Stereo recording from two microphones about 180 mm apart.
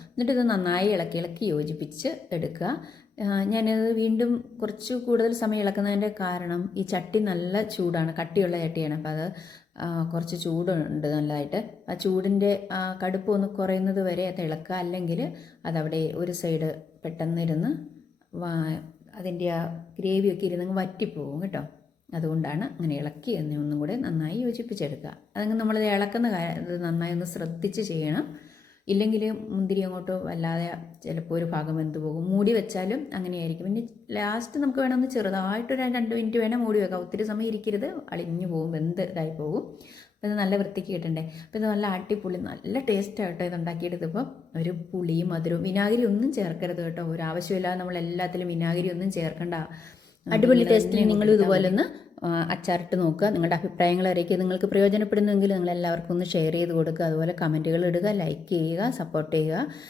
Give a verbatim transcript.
എന്നിട്ട് ഇത് നന്നായി ഇളക്കി ഇളക്കി യോജിപ്പിച്ച് എടുക്കുക. ഞാനത് വീണ്ടും കുറച്ച് കൂടുതൽ സമയം ഇളക്കുന്നതിൻ്റെ കാരണം ഈ ചട്ടി നല്ല ചൂടാണ്, കട്ടിയുള്ള ചട്ടിയാണ്. അപ്പോൾ അത് കുറച്ച് ചൂടുണ്ട് നല്ലതായിട്ട്. ആ ചൂടിൻ്റെ കടുപ്പ് ഒന്ന് കുറയുന്നത് വരെ അത് ഇളക്കുക, അല്ലെങ്കിൽ അതവിടെ ഒരു സൈഡ് പെട്ടെന്നിരുന്ന് അതിൻ്റെ ആ ഗ്രേവിയൊക്കെ ഇരുന്ന് വറ്റിപ്പോകും കേട്ടോ. അതുകൊണ്ടാണ് അങ്ങനെ ഇളക്കി എന്നെ ഒന്നും കൂടെ നന്നായി യോജിപ്പിച്ചെടുക്കുക. അതങ്ങനെ നമ്മളിത് ഇളക്കുന്ന ഇത് നന്നായി ഒന്ന് ശ്രദ്ധിച്ച് ചെയ്യണം. ഇല്ലെങ്കിൽ മുന്തിരി അങ്ങോട്ട് വല്ലാതെ ചിലപ്പോൾ ഒരു ഭാഗം വെന്ത് പോകും. മൂടി വെച്ചാലും അങ്ങനെയായിരിക്കും. പിന്നെ ലാസ്റ്റ് നമുക്ക് വേണമെന്ന് ചെറുതായിട്ടൊരു രണ്ട് മിനിറ്റ് വേണം മൂടി വെക്കാം. ഒത്തിരി സമയം ഇരിക്കരുത്, അളിഞ്ഞു പോകും, വെന്ത് ഇതായി പോകും. അപ്പോൾ ഇത് നല്ല വൃത്തിക്ക് കിട്ടണ്ടേ. അപ്പോൾ ഇത് നല്ല അടിപൊളി നല്ല ടേസ്റ്റായിട്ടോ ഇത് ഉണ്ടാക്കിയെടുത്തപ്പോൾ. ഒരു പുളിയും മധുരവും, വിനാഗിരി ഒന്നും ചേർക്കരുത് കേട്ടോ. ഒരു ആവശ്യമില്ലാതെ നമ്മൾ എല്ലാത്തിലും വിനാഗിരി ഒന്നും ചേർക്കണ്ട. അടിപൊളി ടേസ്റ്റിൽ നിങ്ങൾ ഇതുപോലെ ഒന്ന് അച്ചാറിട്ട് നോക്കുക. നിങ്ങളുടെ അഭിപ്രായങ്ങൾ അറിയിക്കുക. നിങ്ങൾക്ക് പ്രയോജനപ്പെടുന്നെങ്കിൽ നിങ്ങൾ എല്ലാവർക്കും ഒന്ന് ഷെയർ ചെയ്ത് കൊടുക്കുക. അതുപോലെ കമൻറ്റുകൾ ഇടുക, ലൈക്ക് ചെയ്യുക, സപ്പോർട്ട് ചെയ്യുക.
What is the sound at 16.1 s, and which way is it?
A woman's voice, 20° left (ahead or behind).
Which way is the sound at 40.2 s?
20° left (ahead or behind).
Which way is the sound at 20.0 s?
15° left (ahead or behind).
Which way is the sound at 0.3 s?
25° left (ahead or behind).